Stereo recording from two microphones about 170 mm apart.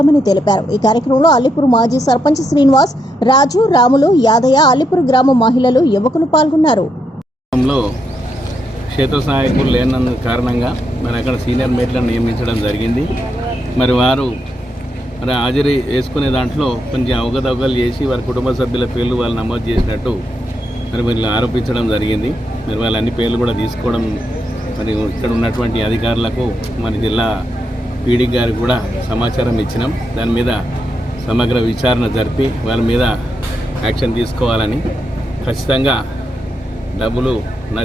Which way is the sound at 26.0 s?
Centre (ahead or behind).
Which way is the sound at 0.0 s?
25° left (ahead or behind).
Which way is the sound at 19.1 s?
5° right (ahead or behind).